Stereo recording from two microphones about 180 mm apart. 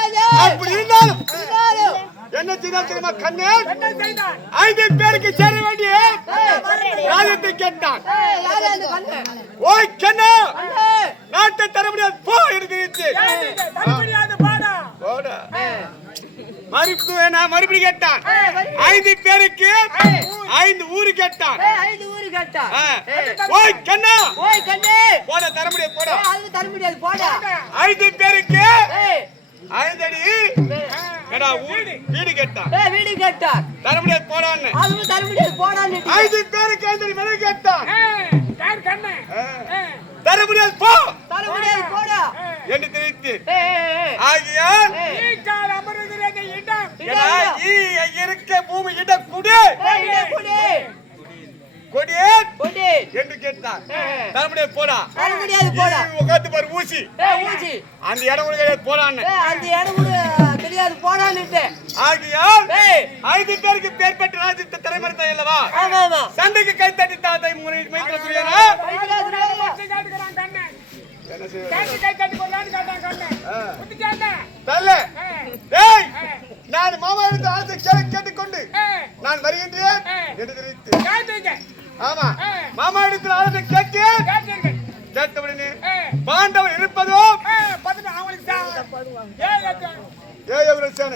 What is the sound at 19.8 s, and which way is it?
A man's voice, centre (ahead or behind).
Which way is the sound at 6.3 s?
20° left (ahead or behind).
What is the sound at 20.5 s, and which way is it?
Speech, 25° right (ahead or behind).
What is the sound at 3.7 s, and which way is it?
Speech, 20° left (ahead or behind).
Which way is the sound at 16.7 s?
10° right (ahead or behind).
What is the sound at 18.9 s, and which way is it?
Speech, 25° right (ahead or behind).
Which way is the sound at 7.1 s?
10° right (ahead or behind).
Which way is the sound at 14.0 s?
15° left (ahead or behind).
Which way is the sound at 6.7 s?
40° left (ahead or behind).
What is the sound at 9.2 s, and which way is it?
A man's voice, 5° right (ahead or behind).